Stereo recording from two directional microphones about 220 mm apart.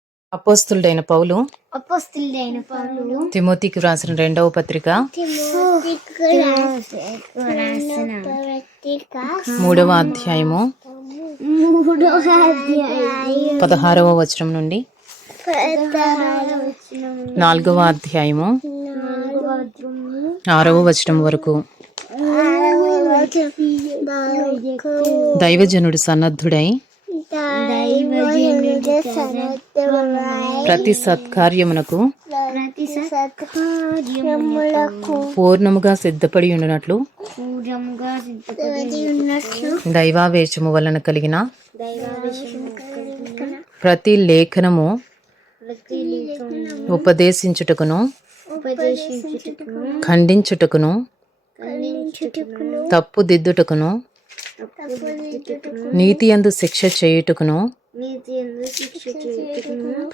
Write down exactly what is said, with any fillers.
అపోస్తలుడైన పౌలు అపోస్తలుడైన పౌలు తిమోతికి వ్రాసిన రెండవ పత్రిక మూడవ అధ్యాయము పదహారవ వచనం నుండి నాలుగవ అధ్యాయము ఆరవ వచనం వరకు దైవజనుడు సన్నద్ధుడై ప్రతి సత్కార్యమునకు పూర్ణముగా సిద్ధపడి ఉండునట్లు దైవావేశము వలన కలిగిన ప్రతి లేఖనము ఉపదేశించుటకును ఖండించుటకును తప్పు దిద్దుటకును నీతి యందు శిక్ష చేయుటకును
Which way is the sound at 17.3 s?
10° right (ahead or behind).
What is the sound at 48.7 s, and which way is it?
Child singing, 15° right (ahead or behind).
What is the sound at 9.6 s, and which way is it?
Speech, 5° left (ahead or behind).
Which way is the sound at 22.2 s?
15° left (ahead or behind).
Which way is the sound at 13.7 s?
15° left (ahead or behind).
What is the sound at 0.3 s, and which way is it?
Speech, 15° right (ahead or behind).